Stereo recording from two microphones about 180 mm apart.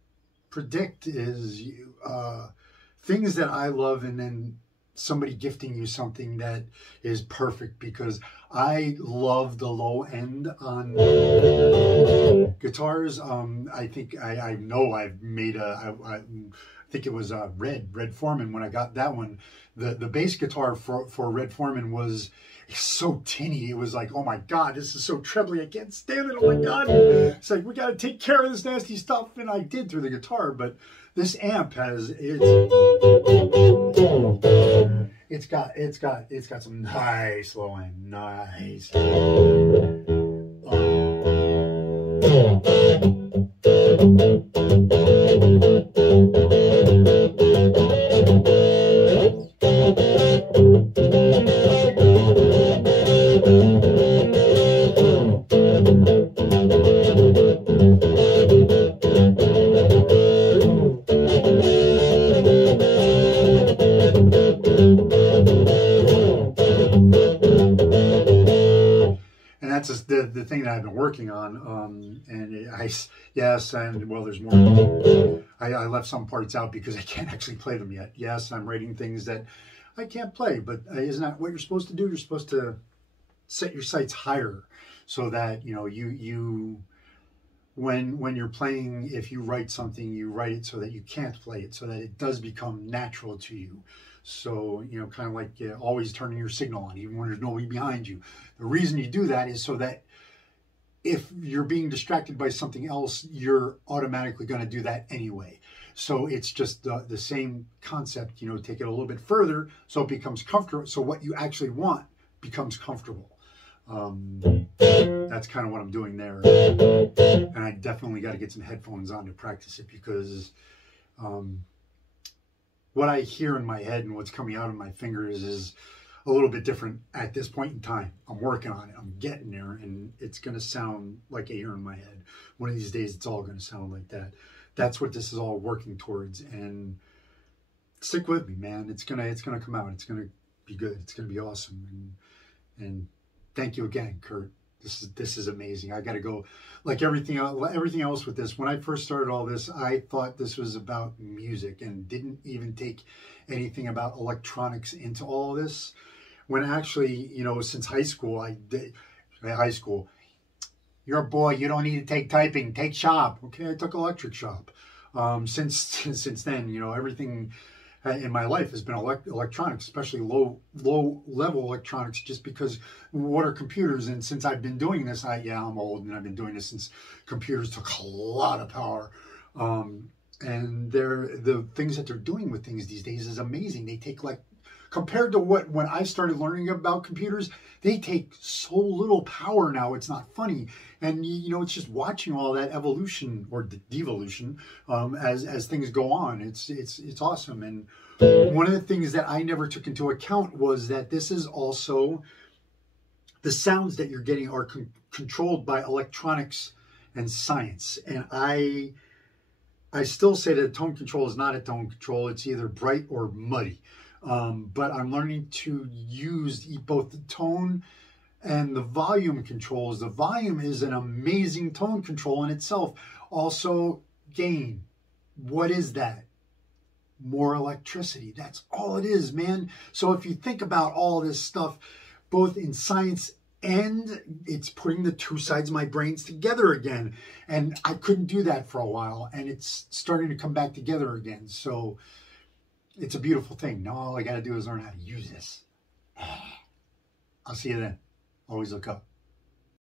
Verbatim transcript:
predict is uh, things that I love, and then somebody gifting you something that is perfect, because I love the low end on guitars. Um, I think I, I know I've made a, I, I think it was a Red, Red Foreman when I got that one. The, the bass guitar for, for Red Foreman was so tinny. It was like, oh my God, this is so trebly. I can't stand it. Oh my God. It's like, we got to take care of this nasty stuff. And I did through the guitar, but this amp has, it's, it's got, it's got, it's got some nice low end, nice. That's the, the thing that I've been working on, um, and it, I, yes, and well, there's more. I, I left some parts out because I can't actually play them yet. Yes, I'm writing things that I can't play, but isn't that what you're supposed to do? You're supposed to set your sights higher so that, you know, you, you, when, when you're playing, if you write something, you write it so that you can't play it, so that it does become natural to you. So, you know, kind of like uh, always turning your signal on, even when there's nobody behind you. The reason you do that is so that if you're being distracted by something else, you're automatically going to do that anyway. So it's just the, the same concept, you know, take it a little bit further so it becomes comfortable. So what you actually want becomes comfortable. Um, that's kind of what I'm doing there. And I definitely got to get some headphones on to practice it, because um, what I hear in my head and what's coming out of my fingers is a little bit different at this point in time. I'm working on it. I'm getting there, and it's going to sound like I hear in my head. One of these days, it's all going to sound like that. That's what this is all working towards. And stick with me, man. It's gonna, it's gonna come out. It's gonna be good. It's gonna be awesome. And and thank you again, Kurt. This is this is amazing. I got to go. Like everything everything else with this, when I first started all this, I thought this was about music and didn't even take anything about electronics into all this. When actually, you know, since high school, I did high school. You're a boy. You don't need to take typing. Take shop. Okay, I took electric shop. Um, since since then, you know, everything in my life has been elect electronics, especially low low level electronics, just because what are computers? And since I've been doing this, I yeah, I'm old, and I've been doing this since computers took a lot of power. Um, and they're the things that they're doing with things these days is amazing. They take, like, compared to what when I started learning about computers, they take so little power now. It's not funny. And you know, it's just watching all that evolution or devolution um, as as things go on. It's it's it's awesome. And one of the things that I never took into account was that this is also the sounds that you're getting are con controlled by electronics and science. And I I still say that tone control is not a tone control. It's either bright or muddy. Um, but I'm learning to use both the tone and the volume controls. The volume is an amazing tone control in itself. Also, gain. What is that? More electricity. That's all it is, man. So if you think about all this stuff, both in science and it's putting the two sides of my brains together again. And I couldn't do that for a while, and it's starting to come back together again. So it's a beautiful thing. Now all I got to do is learn how to use this. I'll see you then. Always look up.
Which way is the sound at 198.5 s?
5° left (ahead or behind).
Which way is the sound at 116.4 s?
20° left (ahead or behind).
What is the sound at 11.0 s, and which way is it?
Music, 20° left (ahead or behind).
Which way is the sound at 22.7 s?
5° left (ahead or behind).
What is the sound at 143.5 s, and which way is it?
Speech, 5° left (ahead or behind).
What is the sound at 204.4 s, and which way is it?
Speech, 5° left (ahead or behind).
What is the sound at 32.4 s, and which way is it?
Music, 20° left (ahead or behind).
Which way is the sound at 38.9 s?
20° left (ahead or behind).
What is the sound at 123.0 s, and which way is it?
Speech, 5° left (ahead or behind).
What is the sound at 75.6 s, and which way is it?
Speech, 5° left (ahead or behind).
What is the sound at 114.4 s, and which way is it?
Music, 20° left (ahead or behind).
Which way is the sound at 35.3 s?
10° left (ahead or behind).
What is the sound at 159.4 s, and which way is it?
Speech, 5° left (ahead or behind).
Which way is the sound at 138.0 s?
5° left (ahead or behind).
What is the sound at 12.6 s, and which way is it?
Speech, 5° left (ahead or behind).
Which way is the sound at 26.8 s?
20° left (ahead or behind).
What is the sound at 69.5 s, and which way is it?
Speech, 5° left (ahead or behind).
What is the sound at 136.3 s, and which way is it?
Speech, 5° left (ahead or behind).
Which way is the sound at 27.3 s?
5° left (ahead or behind).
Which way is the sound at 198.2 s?
20° left (ahead or behind).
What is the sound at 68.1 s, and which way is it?
Music, 20° left (ahead or behind).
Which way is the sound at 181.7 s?
Centre (ahead or behind).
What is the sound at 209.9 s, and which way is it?
Speech, 5° left (ahead or behind).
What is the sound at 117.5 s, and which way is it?
Speech, 5° left (ahead or behind).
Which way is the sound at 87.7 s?
5° left (ahead or behind).